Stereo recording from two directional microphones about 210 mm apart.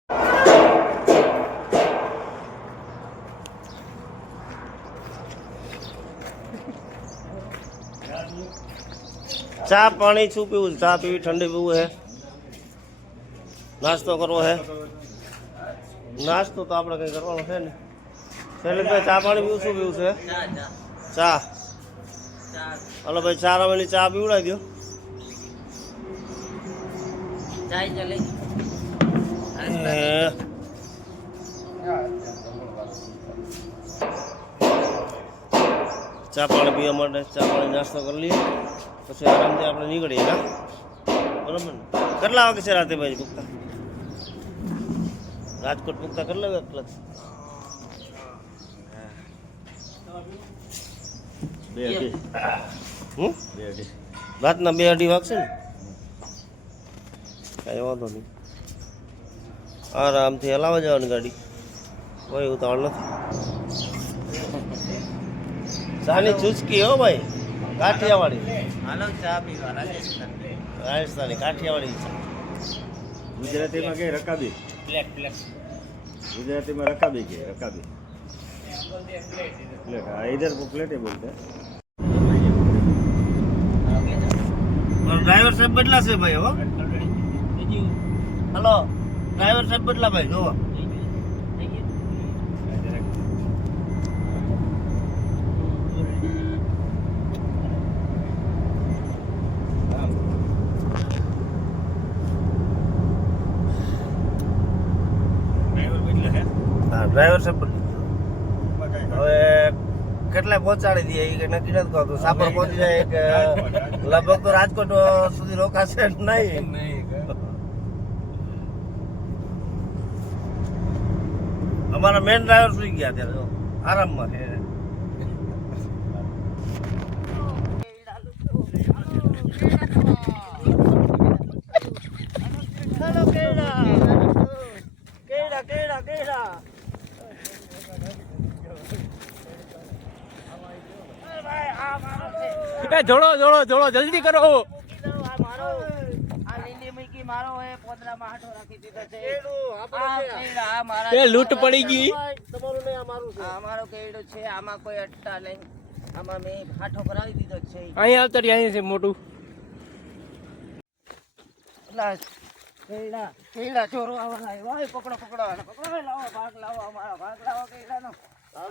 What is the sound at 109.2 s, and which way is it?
Speech, 10° right (ahead or behind).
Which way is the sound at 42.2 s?
Centre (ahead or behind).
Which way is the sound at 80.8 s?
5° left (ahead or behind).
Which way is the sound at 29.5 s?
Centre (ahead or behind).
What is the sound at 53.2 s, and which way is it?
Speech, centre (ahead or behind).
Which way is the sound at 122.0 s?
5° left (ahead or behind).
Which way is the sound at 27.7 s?
Centre (ahead or behind).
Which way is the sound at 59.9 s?
Centre (ahead or behind).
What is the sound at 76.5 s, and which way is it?
Speech, 5° right (ahead or behind).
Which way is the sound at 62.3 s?
Centre (ahead or behind).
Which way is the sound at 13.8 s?
Centre (ahead or behind).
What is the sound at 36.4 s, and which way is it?
Speech, centre (ahead or behind).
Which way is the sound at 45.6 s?
5° left (ahead or behind).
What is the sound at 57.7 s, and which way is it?
Speech, 5° right (ahead or behind).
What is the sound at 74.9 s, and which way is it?
Speech, 40° right (ahead or behind).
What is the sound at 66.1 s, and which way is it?
Speech, 5° left (ahead or behind).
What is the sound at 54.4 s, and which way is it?
Speech, centre (ahead or behind).